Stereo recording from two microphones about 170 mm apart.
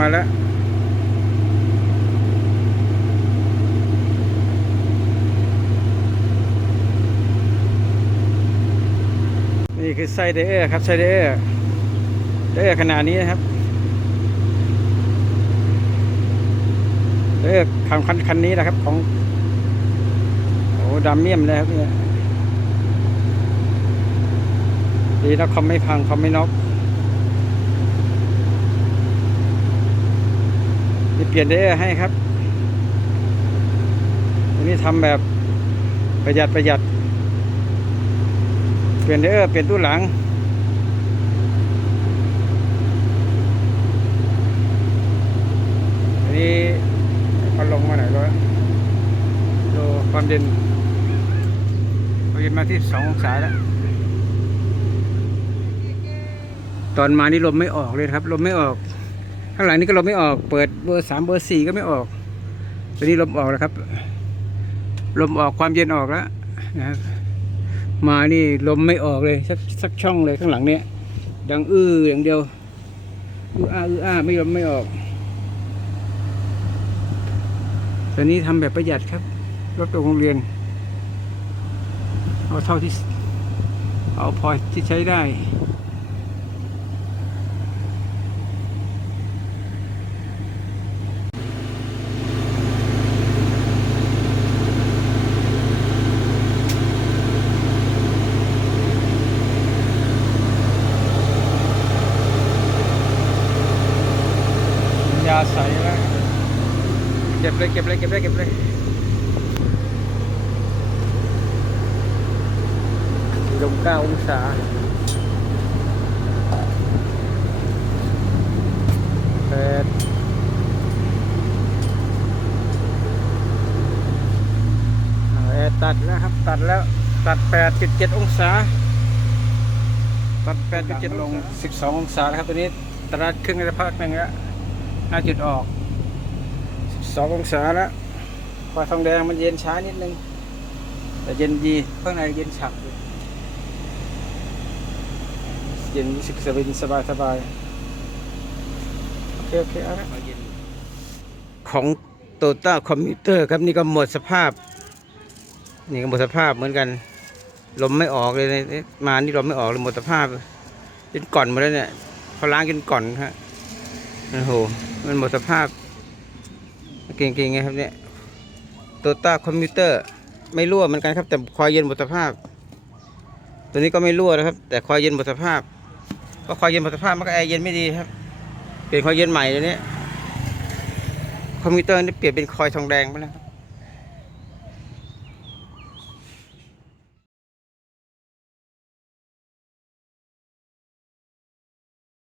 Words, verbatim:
มาแล้วนี่คือไส้ไดเออร์ครับไส้ไดเออร์ไดเออร์ขนาดนี้นะครับไดเออร์คันคันคันนี้นะครับของโอ้ดำเมี่ยมเลยครับเนี่ยดีนะคอมไม่พังคอมไม่น็อกนี่เปลี่ยนไดเออร์ให้ครับอันนี้ทำแบบประหยัดประหยัดเปลี่ยนไดเออร์เปลี่ยนตู้หลังอันนี้พัดลงมาไหนก็ดูความเย็นความเย็นมาที่สององศาแล้วตอนมานี่ลมไม่ออกเลยครับลมไม่ออกข้างหลังนี่ก็ลมไม่ออกเปิดเบอร์สามเบอร์สี่ก็ไม่ออกตอนนี้ลมออกแล้วครับลมออกความเย็นออกแล้วนะครับมานี่ลมไม่ออกเลยสักสักช่องเลยข้างหลังเนี้ยดังอื้ออย่างเดียวอื้ออ้าอื้ออ้าไม่ลมไม่ออกตอนนี้ทำแบบประหยัดครับรถโรงเรียนเอาเท่าที่เอาพอที่ใช้ได้ยาใสแล้วเก็บเลยเก็บเลยเก็บเลยเก็บเลยลงเก้าองศาแปดแอร์ตัดแล้วครับตัดแล้วตัดแปดจุดเจ็ดองศาตัดแปดจุดเจ็ดลงสิบสององศาแล้วครับตัวนี้ตลาดครึ่งในภาคหนึ่งแล้วน่าจุดออกสิบสององศาแล้วปลาทองแดงมันเย็นช้านิดนึงแต่เย็นดีข้างในเย็นฉ่ำเลยเย็นรู้สึกสบายสบายสบายโอเคโอเคเอาละของโตต้าคอมพิวเตอร์ครับนี่ก็หมดสภาพนี่ก็หมดสภาพเหมือนกันลมไม่ออกเลยมานี่ลมไม่ออกเลยหมดสภาพจนก่อนหมดแล้วเนี่ยเขาล้างจนก่อนฮะโอ้โหมันหมดสภาพเก่งๆไงครับเนี่ยโตต้าคอมพิวเตอร์ไม่รั่วเหมือนกันครับแต่คอยเย็นหมดสภาพตัวนี้ก็ไม่รั่วนะครับแต่คอยเย็นหมดสภาพเพราะคอยเย็นหมดสภาพมันก็แอร์เย็นไม่ดีครับเปลี่ยนคอยเย็นใหม่ตัวนี้คอมพิวเตอร์นี่เปลี่ยนเป็นคอยทองแดงไปแล้ว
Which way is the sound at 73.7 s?
35° left (ahead or behind).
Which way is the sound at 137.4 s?
10° left (ahead or behind).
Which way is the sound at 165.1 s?
5° left (ahead or behind).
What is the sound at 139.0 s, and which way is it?
Speech, 20° right (ahead or behind).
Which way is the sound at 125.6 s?
15° right (ahead or behind).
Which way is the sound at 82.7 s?
45° left (ahead or behind).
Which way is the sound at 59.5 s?
20° left (ahead or behind).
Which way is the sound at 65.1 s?
10° left (ahead or behind).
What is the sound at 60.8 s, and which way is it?
Speech, 55° left (ahead or behind).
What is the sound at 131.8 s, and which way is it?
Speech, 10° right (ahead or behind).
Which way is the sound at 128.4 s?
25° left (ahead or behind).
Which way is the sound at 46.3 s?
5° left (ahead or behind).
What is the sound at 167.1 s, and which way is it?
Speech, 15° left (ahead or behind).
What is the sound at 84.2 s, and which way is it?
Speech, 25° left (ahead or behind).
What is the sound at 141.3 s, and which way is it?
Speech, 10° right (ahead or behind).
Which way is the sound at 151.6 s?
15° left (ahead or behind).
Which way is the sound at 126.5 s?
15° right (ahead or behind).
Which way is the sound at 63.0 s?
15° left (ahead or behind).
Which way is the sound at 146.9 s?
20° right (ahead or behind).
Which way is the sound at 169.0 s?
15° left (ahead or behind).